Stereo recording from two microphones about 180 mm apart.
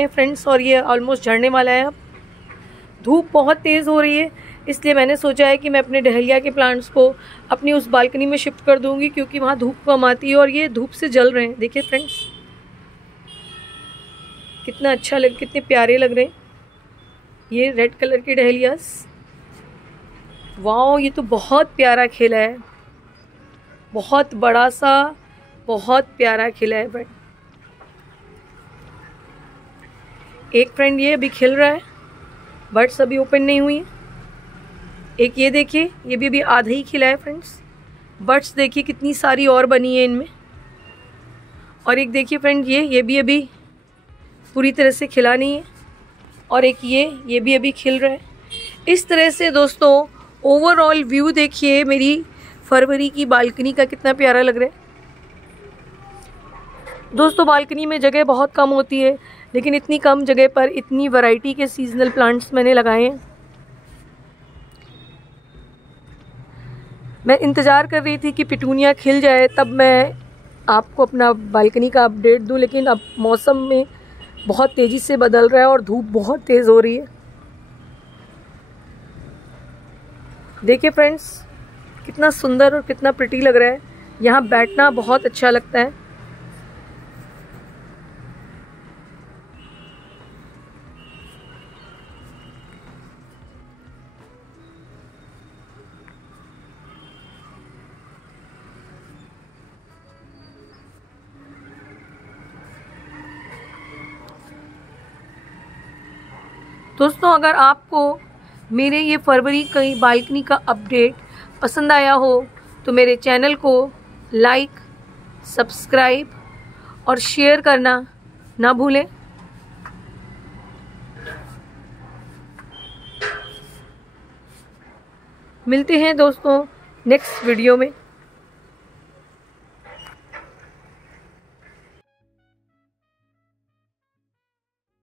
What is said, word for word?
Friends और ये almost झड़ने वाला है। अब धूप बहुत तेज़ हो रही है, इसलिए मैंने सोचा है कि मैं अपने डहलिया के प्लांट्स को अपनी उस बालकनी में शिफ्ट कर दूंगी, क्योंकि वहाँ धूप कम आती है और ये धूप से जल रहे हैं। देखिए फ्रेंड्स कितना अच्छा लग कितने प्यारे लग रहे हैं ये रेड कलर के डहलियास। वाओ, ये तो बहुत प्यारा खिला है, बहुत बड़ा सा बहुत प्यारा खिला है फ्रेंड। एक फ्रेंड ये अभी खिल रहा है, बड्स अभी ओपन नहीं हुई है। एक ये देखिए, ये भी अभी आधा ही खिला है फ्रेंड्स। बड्स देखिए कितनी सारी और बनी है इनमें। और एक देखिए फ्रेंड ये ये भी अभी पूरी तरह से खिला नहीं है। और एक ये ये भी अभी खिल रहा है। इस तरह से दोस्तों ओवरऑल व्यू देखिए मेरी फरवरी की बालकनी का कितना प्यारा लग रहा है। दोस्तों बालकनी में जगह बहुत कम होती है, लेकिन इतनी कम जगह पर इतनी वैरायटी के सीजनल प्लांट्स मैंने लगाए हैं। मैं इंतज़ार कर रही थी कि पिटूनिया खिल जाए तब मैं आपको अपना बालकनी का अपडेट दूं, लेकिन अब मौसम में बहुत तेज़ी से बदल रहा है और धूप बहुत तेज़ हो रही है। देखिए फ्रेंड्स कितना सुंदर और कितना प्रिटी लग रहा है। यहाँ बैठना बहुत अच्छा लगता है। दोस्तों अगर आपको मेरे ये फरवरी की बालकनी का अपडेट पसंद आया हो तो मेरे चैनल को लाइक, सब्सक्राइब और शेयर करना ना भूलें। मिलते हैं दोस्तों नेक्स्ट वीडियो में।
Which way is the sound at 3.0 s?
Centre (ahead or behind).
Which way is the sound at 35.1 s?
Centre (ahead or behind).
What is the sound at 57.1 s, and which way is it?
Speech, 10° left (ahead or behind).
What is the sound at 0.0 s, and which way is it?
Speech, 5° right (ahead or behind).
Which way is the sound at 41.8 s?
Centre (ahead or behind).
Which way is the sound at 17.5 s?
Centre (ahead or behind).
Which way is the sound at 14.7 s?
5° right (ahead or behind).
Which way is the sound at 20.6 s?
5° left (ahead or behind).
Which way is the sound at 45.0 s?
5° left (ahead or behind).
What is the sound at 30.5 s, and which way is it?
A woman's voice, 5° left (ahead or behind).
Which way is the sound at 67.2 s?
10° left (ahead or behind).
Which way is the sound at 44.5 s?
Centre (ahead or behind).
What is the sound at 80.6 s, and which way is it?
Speech, 15° left (ahead or behind).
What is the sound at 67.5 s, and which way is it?
A woman's voice, 10° left (ahead or behind).